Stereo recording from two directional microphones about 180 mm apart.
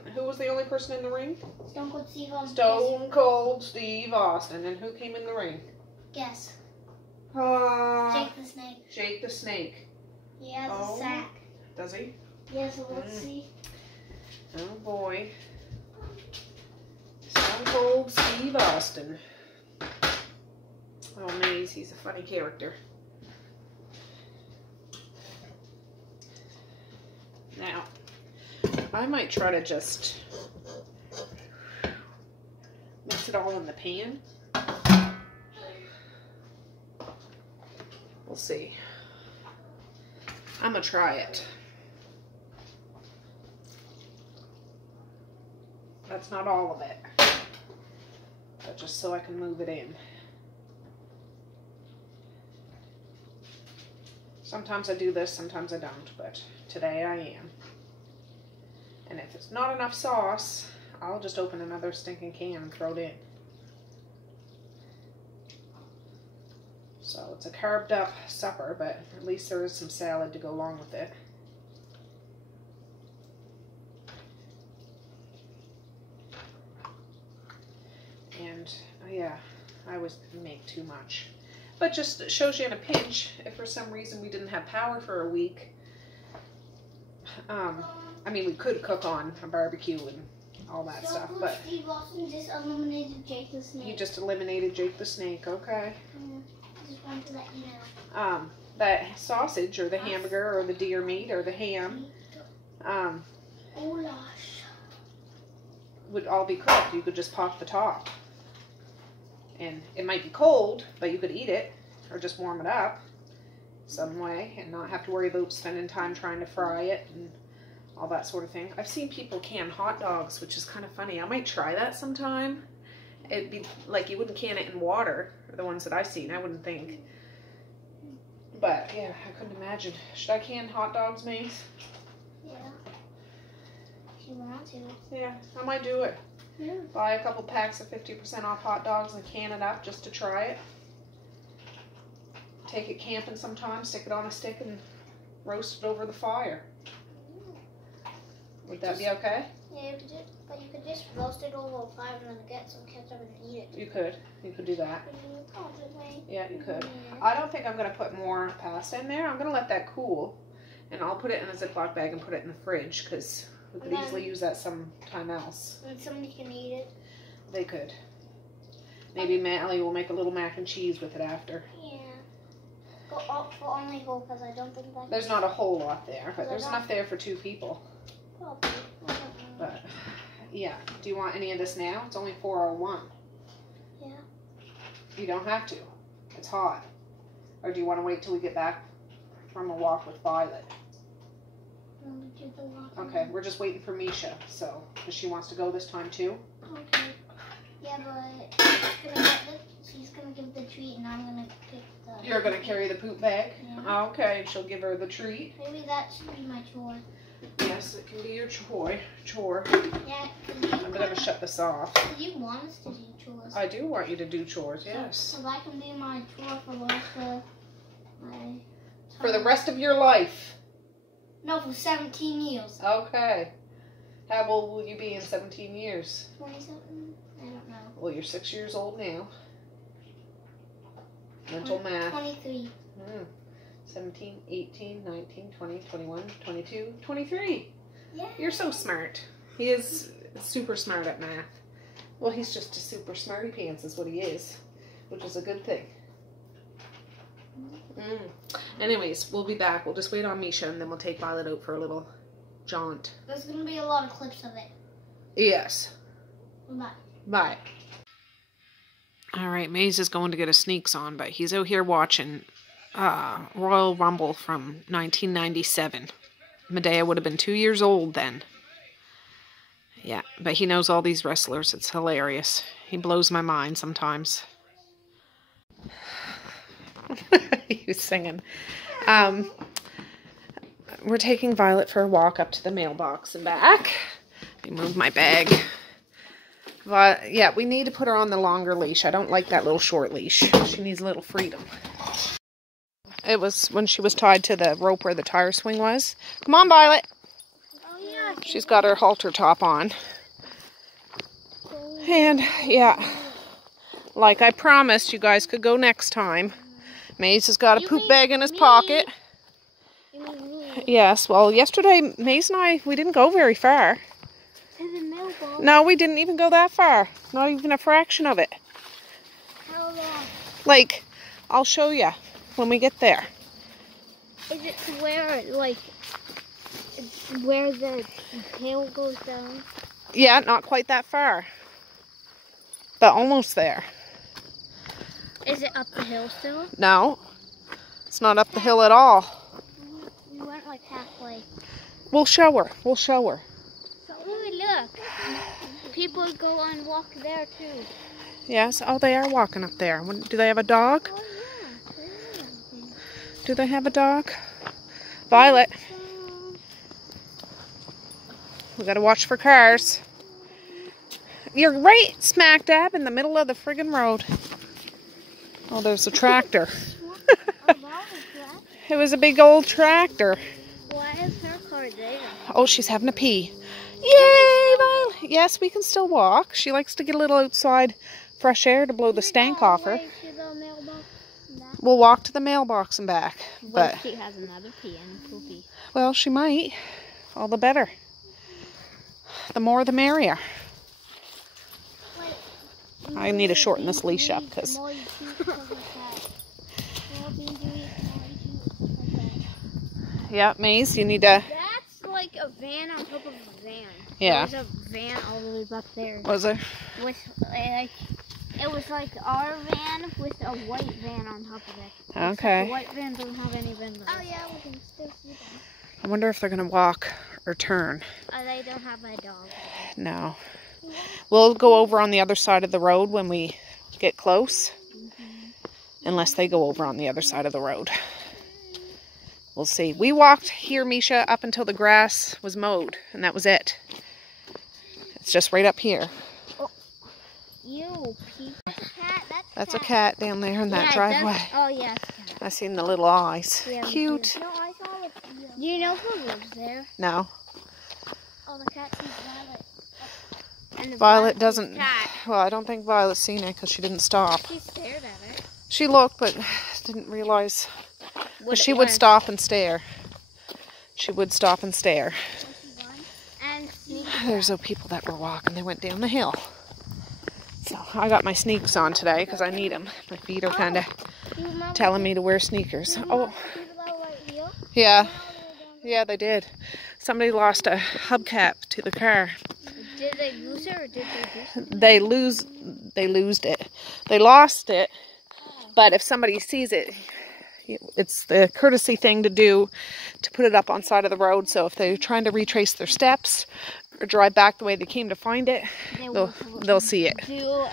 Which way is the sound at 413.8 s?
65° left (ahead or behind).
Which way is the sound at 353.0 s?
5° right (ahead or behind).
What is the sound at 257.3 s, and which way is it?
Speech, 20° right (ahead or behind).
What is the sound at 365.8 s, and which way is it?
Speech, 15° left (ahead or behind).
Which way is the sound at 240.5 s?
25° right (ahead or behind).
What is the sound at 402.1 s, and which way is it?
A woman's voice, 50° left (ahead or behind).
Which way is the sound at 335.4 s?
25° left (ahead or behind).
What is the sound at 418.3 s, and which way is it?
Speech, 50° left (ahead or behind).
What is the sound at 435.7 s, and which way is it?
Speech, 10° left (ahead or behind).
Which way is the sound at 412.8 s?
5° left (ahead or behind).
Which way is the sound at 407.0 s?
55° right (ahead or behind).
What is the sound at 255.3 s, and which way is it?
Speech, 20° right (ahead or behind).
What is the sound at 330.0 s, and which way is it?
Speech, 10° right (ahead or behind).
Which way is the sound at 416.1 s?
10° right (ahead or behind).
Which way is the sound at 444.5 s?
55° left (ahead or behind).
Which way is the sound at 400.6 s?
15° right (ahead or behind).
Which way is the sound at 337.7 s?
5° left (ahead or behind).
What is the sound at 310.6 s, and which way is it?
Speech, 5° right (ahead or behind).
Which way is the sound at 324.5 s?
50° right (ahead or behind).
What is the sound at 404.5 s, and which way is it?
Speech, 55° left (ahead or behind).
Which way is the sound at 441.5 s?
60° left (ahead or behind).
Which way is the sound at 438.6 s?
60° left (ahead or behind).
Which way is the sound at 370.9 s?
70° left (ahead or behind).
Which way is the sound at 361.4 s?
10° right (ahead or behind).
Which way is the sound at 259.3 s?
5° left (ahead or behind).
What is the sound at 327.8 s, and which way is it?
Speech, 10° right (ahead or behind).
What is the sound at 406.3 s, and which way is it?
Speech, 10° left (ahead or behind).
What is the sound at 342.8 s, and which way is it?
Speech, 20° right (ahead or behind).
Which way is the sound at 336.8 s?
Centre (ahead or behind).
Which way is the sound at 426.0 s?
10° right (ahead or behind).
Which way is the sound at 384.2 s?
20° left (ahead or behind).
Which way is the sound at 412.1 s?
15° right (ahead or behind).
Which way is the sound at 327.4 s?
30° right (ahead or behind).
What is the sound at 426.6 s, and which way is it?
Speech, 10° right (ahead or behind).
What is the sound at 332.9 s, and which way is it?
Cricket, 15° right (ahead or behind).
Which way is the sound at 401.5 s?
45° left (ahead or behind).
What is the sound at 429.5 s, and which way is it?
Speech, 10° right (ahead or behind).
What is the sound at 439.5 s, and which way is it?
Speech, 10° left (ahead or behind).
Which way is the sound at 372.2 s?
Centre (ahead or behind).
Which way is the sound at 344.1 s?
45° left (ahead or behind).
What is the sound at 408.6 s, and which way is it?
Speech, 15° right (ahead or behind).